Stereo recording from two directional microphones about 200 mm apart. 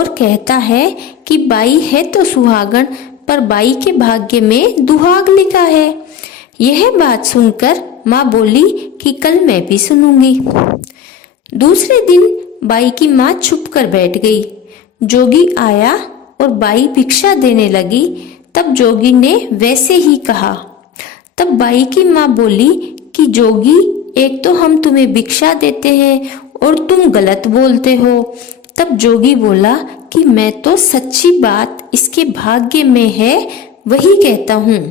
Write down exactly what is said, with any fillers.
और कहता है कि बाई है तो सुहागन, पर बाई के भाग्य में दुहाग लिखा है। यह बात सुनकर माँ बोली कि कल मैं भी सुनूंगी। दूसरे दिन बाई की माँ छुप कर बैठ गई। जोगी आया और बाई भिक्षा देने लगी, तब जोगी ने वैसे ही कहा। तब बाई की माँ बोली कि जोगी, एक तो हम तुम्हें भिक्षा देते हैं और तुम गलत बोलते हो। तब जोगी बोला कि मैं तो सच्ची बात इसके भाग्य में है वही कहता हूँ।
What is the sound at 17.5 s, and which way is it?
A woman's voice, 45° left (ahead or behind).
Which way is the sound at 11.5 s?
45° left (ahead or behind).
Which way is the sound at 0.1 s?
45° left (ahead or behind).